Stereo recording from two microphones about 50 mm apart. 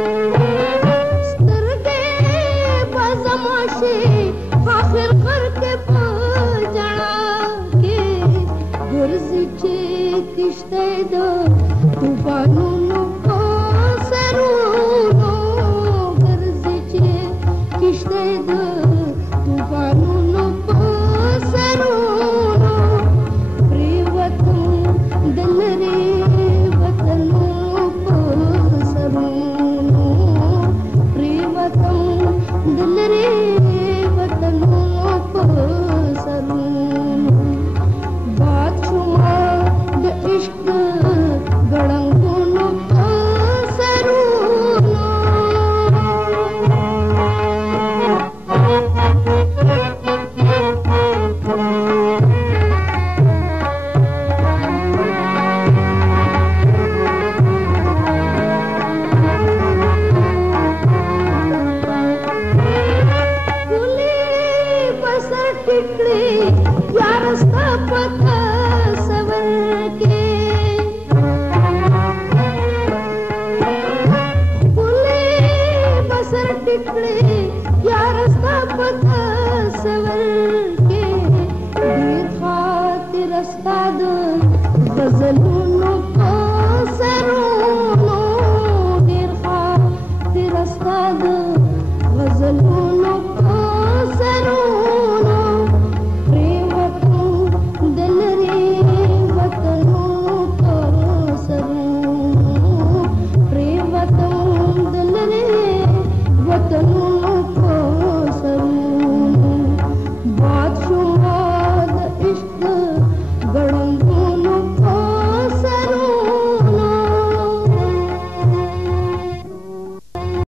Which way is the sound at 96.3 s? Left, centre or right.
Right.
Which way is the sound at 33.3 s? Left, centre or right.
Right.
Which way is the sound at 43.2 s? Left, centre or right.
Right.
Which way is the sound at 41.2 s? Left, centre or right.
Right.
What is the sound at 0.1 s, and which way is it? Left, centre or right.
Music, right.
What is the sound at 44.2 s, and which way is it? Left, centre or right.
Music, right.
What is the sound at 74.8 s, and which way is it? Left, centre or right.
Music, right.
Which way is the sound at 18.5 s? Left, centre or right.
Right.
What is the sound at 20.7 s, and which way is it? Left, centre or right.
Music, right.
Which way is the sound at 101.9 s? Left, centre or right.
Right.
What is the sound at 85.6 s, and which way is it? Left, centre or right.
Music, right.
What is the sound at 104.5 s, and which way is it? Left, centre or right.
Music, right.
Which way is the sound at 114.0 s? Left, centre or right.
Centre.